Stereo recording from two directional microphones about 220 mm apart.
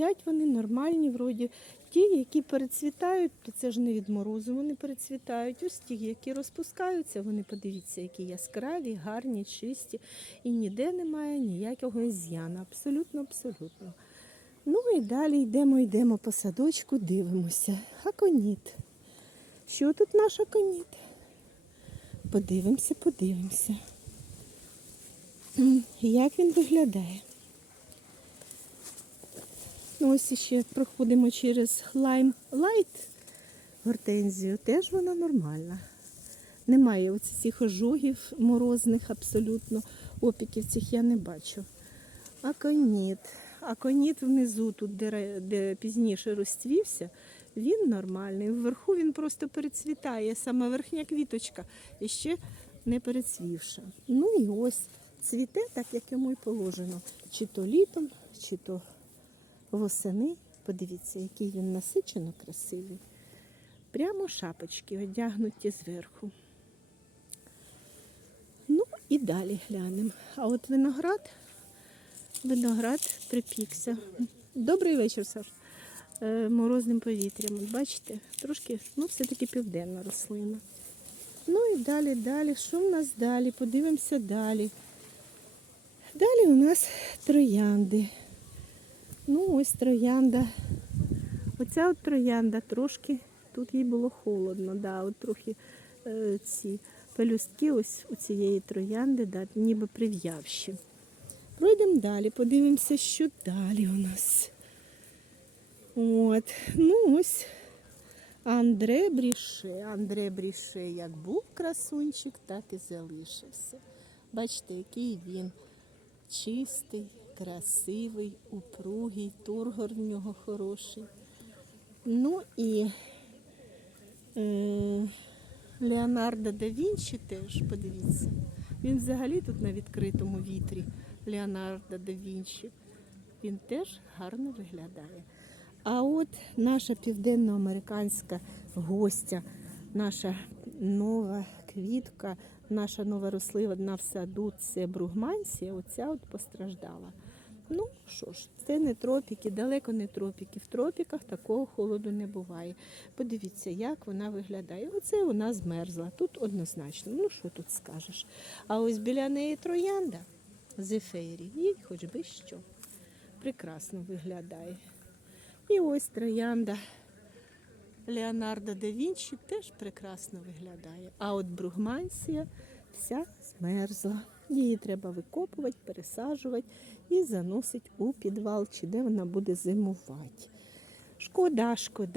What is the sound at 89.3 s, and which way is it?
Speech, 25° right (ahead or behind).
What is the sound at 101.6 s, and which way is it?
Speech, 25° right (ahead or behind).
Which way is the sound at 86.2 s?
30° right (ahead or behind).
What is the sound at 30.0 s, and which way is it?
Speech, 20° right (ahead or behind).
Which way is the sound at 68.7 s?
20° right (ahead or behind).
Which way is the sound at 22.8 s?
20° right (ahead or behind).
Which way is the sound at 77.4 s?
30° right (ahead or behind).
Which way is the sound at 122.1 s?
25° right (ahead or behind).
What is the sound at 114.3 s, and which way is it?
Speech, 20° right (ahead or behind).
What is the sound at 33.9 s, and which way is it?
Speech, 10° right (ahead or behind).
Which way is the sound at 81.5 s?
20° right (ahead or behind).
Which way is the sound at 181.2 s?
10° right (ahead or behind).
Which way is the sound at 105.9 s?
30° right (ahead or behind).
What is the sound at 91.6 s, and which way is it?
Speech, 10° right (ahead or behind).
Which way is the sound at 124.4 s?
30° right (ahead or behind).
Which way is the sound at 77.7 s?
5° right (ahead or behind).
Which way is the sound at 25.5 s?
20° right (ahead or behind).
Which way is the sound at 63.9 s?
10° right (ahead or behind).